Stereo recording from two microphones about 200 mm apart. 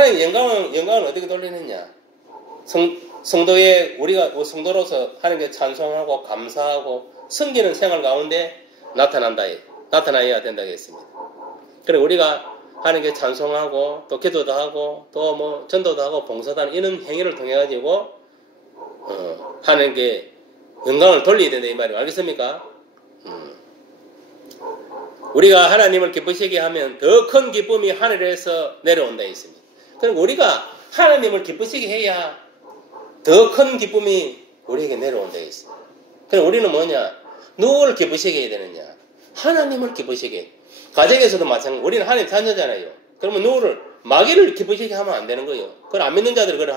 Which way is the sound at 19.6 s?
25° right (ahead or behind).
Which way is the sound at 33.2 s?
20° right (ahead or behind).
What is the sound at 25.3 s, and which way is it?
A man's voice, 25° right (ahead or behind).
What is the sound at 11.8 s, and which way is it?
Speech, 25° right (ahead or behind).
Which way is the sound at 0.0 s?
20° right (ahead or behind).